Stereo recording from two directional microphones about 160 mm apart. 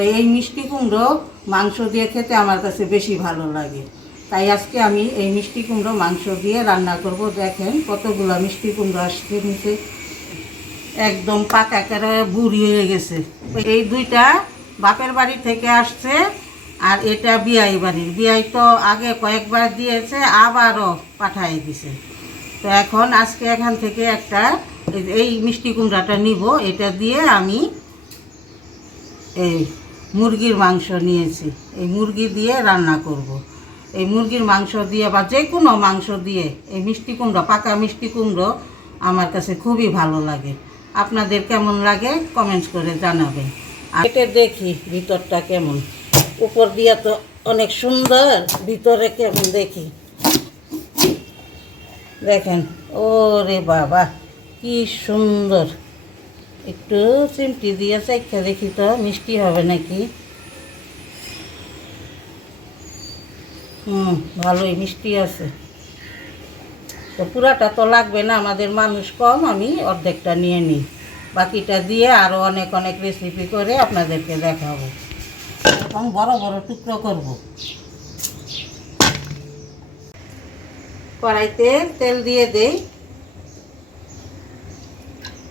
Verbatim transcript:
এই মিষ্টি কুমড়ো মাংস দিয়ে খেতে আমার কাছে বেশি ভালো লাগে, তাই আজকে আমি এই মিষ্টি কুমড়ো মাংস দিয়ে রান্না করব। দেখেন কতগুলো মিষ্টি কুমড়ো আসছে নিচে, একদম পাকা করে বুড়ি হয়ে গেছে। এই দুইটা বাপের বাড়ি থেকে আসছে আর এটা বিয়াই বাড়ির। বিয়াই তো আগে কয়েকবার দিয়েছে, আবারও পাঠাই দিছে। তো এখন আজকে এখান থেকে একটা এই মিষ্টি কুমড়াটা নিব, এটা দিয়ে আমি এই মুরগির মাংস নিয়েছি, এই মুরগি দিয়ে রান্না করব। এই মুরগির মাংস দিয়ে বা যে কোনো মাংস দিয়ে এই মিষ্টি কুমড়ো, পাকা মিষ্টি কুমড়ো আমার কাছে খুবই ভালো লাগে। আপনাদের কেমন লাগে কমেন্টস করে জানাবেন। আর এটা দেখি ভিতরটা কেমন, উপর দিয়ে তো অনেক সুন্দর, ভিতরে কেমন দেখি। দেখেন ওরে বাবা কি সুন্দর, একটু চিমটি দিয়ে চাইখা দেখি তো মিষ্টি হবে নাকি। হুম ভালোই মিষ্টি আছে। তো পুরাটা তো লাগবে না, আমাদের মানুষ কম, আমি অর্ধেকটা নিয়ে নিই, বাকিটা দিয়ে আরও অনেক অনেক রেসিপি করে আপনাদেরকে দেখাবো। এখন বড় বড় টুকরো করব। কড়াইতে তেল দিয়ে দেই।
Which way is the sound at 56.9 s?
30° left (ahead or behind).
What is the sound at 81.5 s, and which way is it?
Speech, 10° left (ahead or behind).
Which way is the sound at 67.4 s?
30° left (ahead or behind).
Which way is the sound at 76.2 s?
25° right (ahead or behind).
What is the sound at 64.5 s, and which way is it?
Speech, 35° left (ahead or behind).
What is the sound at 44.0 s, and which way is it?
Speech, 25° left (ahead or behind).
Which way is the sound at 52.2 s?
35° left (ahead or behind).